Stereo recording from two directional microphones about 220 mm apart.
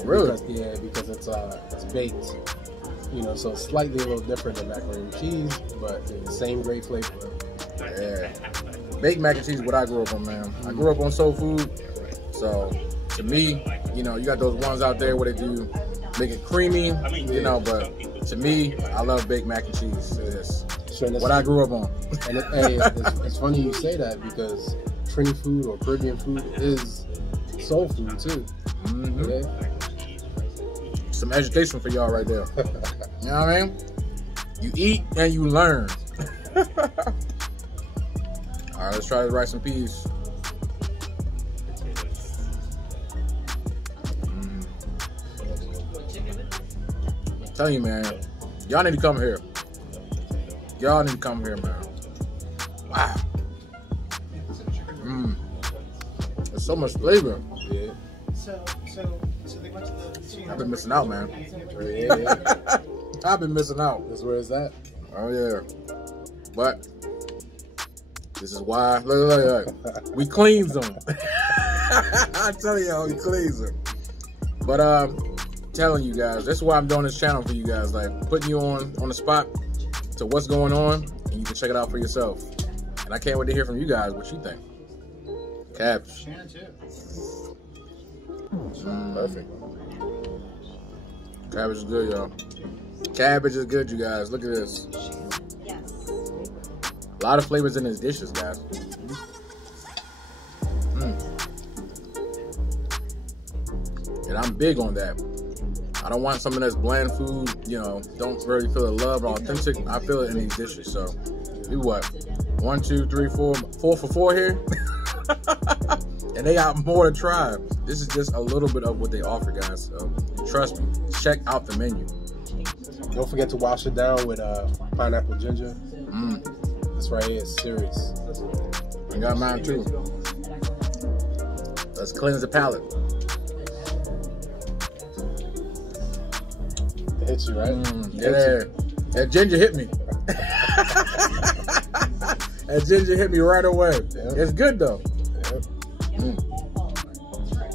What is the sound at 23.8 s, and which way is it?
Speech, 20° left (ahead or behind).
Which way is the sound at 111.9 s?
Centre (ahead or behind).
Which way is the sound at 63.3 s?
20° right (ahead or behind).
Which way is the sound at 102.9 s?
Centre (ahead or behind).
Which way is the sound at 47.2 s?
15° right (ahead or behind).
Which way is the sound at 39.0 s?
10° right (ahead or behind).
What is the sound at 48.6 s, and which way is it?
Speech, 10° right (ahead or behind).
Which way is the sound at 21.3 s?
15° right (ahead or behind).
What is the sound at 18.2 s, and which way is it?
Speech, 15° right (ahead or behind).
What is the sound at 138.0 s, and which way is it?
Speech, 10° right (ahead or behind).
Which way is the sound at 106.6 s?
15° right (ahead or behind).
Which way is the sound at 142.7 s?
15° right (ahead or behind).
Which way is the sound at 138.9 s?
10° right (ahead or behind).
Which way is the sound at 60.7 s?
15° right (ahead or behind).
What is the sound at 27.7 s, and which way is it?
Speech, 15° left (ahead or behind).